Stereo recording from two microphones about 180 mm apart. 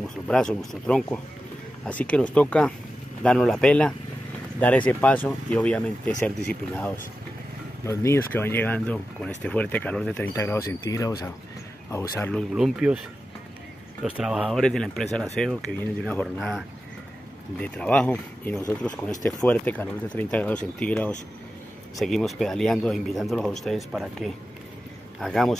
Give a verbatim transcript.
nuestros brazos, nuestro tronco. Así que nos toca darnos la pela, dar ese paso y obviamente ser disciplinados. Los niños que van llegando con este fuerte calor de treinta grados centígrados a, a usar los columpios, los trabajadores de la empresa Laceo que vienen de una jornada de trabajo y nosotros con este fuerte calor de treinta grados centígrados seguimos pedaleando e invitándolos a ustedes para que hagamos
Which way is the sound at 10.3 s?
15° left (ahead or behind).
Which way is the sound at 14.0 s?
5° right (ahead or behind).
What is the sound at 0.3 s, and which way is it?
Speech, 5° left (ahead or behind).